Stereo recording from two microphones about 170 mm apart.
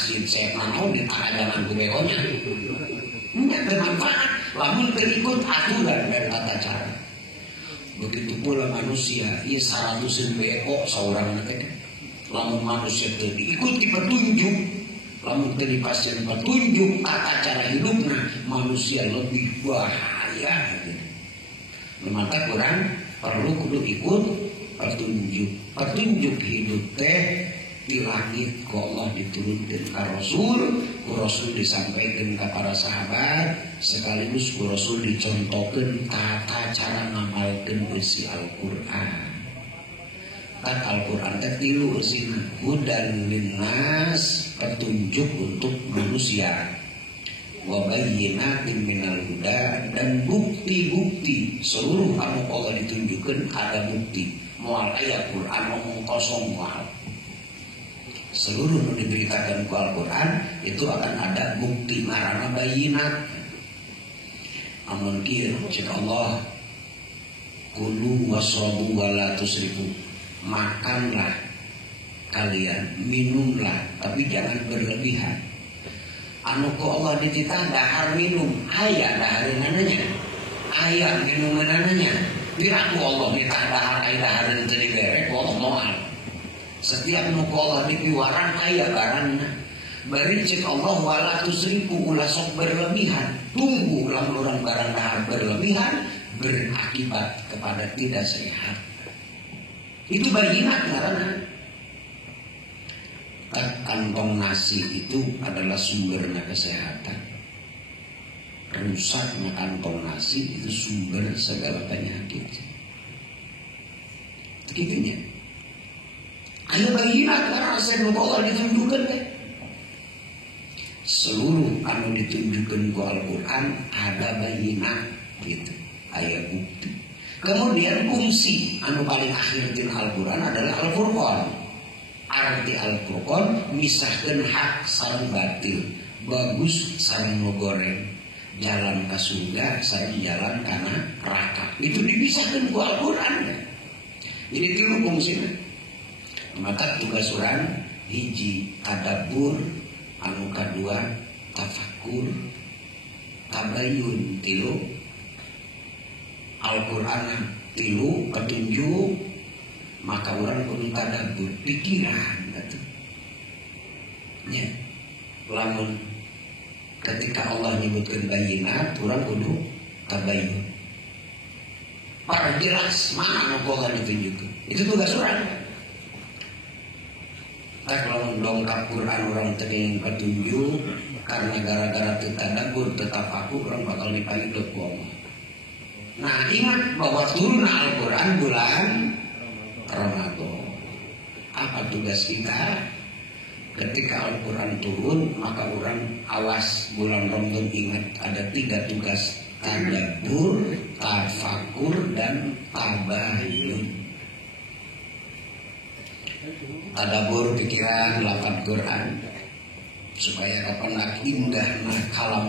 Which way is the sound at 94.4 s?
30° right (ahead or behind).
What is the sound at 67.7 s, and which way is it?
A man's voice, 30° right (ahead or behind).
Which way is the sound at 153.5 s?
30° right (ahead or behind).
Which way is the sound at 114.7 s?
30° right (ahead or behind).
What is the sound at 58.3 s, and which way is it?
A man's voice, 35° right (ahead or behind).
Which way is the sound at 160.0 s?
30° right (ahead or behind).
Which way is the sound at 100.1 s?
30° right (ahead or behind).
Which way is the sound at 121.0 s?
30° right (ahead or behind).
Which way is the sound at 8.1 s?
30° right (ahead or behind).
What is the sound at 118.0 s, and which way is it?
A man's voice, 35° right (ahead or behind).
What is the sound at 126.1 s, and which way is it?
A man's voice, 30° right (ahead or behind).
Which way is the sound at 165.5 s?
30° right (ahead or behind).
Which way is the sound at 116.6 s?
30° right (ahead or behind).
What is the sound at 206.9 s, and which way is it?
A man's voice, 35° right (ahead or behind).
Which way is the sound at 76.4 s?
30° right (ahead or behind).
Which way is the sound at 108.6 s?
30° right (ahead or behind).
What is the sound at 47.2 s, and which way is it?
A man's voice, 30° right (ahead or behind).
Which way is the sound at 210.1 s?
30° right (ahead or behind).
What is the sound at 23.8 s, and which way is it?
A man's voice, 30° right (ahead or behind).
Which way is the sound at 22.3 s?
30° right (ahead or behind).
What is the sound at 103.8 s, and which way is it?
A man's voice, 30° right (ahead or behind).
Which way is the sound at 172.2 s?
35° right (ahead or behind).